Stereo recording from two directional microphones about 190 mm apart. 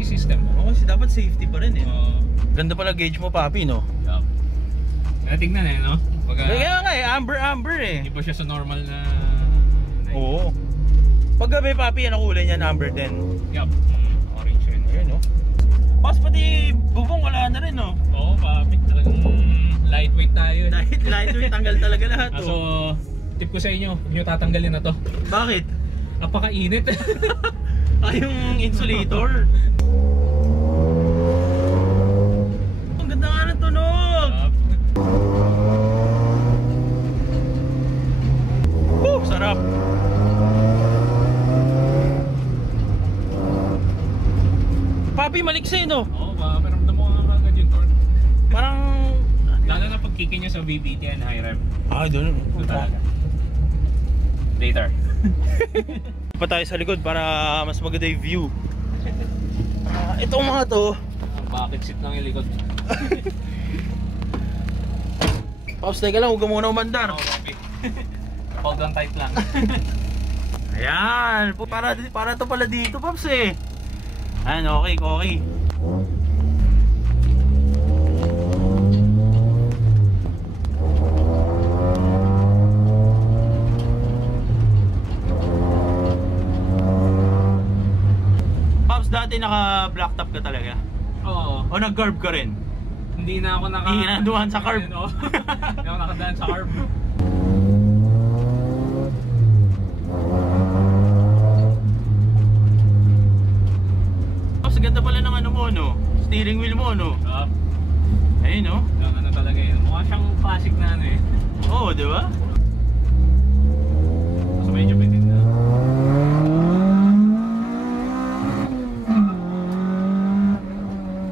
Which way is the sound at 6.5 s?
10° right (ahead or behind).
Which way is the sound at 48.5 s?
10° right (ahead or behind).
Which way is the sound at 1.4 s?
5° left (ahead or behind).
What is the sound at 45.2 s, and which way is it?
Speech, 25° right (ahead or behind).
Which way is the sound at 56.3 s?
Centre (ahead or behind).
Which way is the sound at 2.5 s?
10° right (ahead or behind).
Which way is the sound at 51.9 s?
35° right (ahead or behind).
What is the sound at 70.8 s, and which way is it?
Speech, 5° right (ahead or behind).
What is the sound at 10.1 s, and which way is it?
Speech, 15° right (ahead or behind).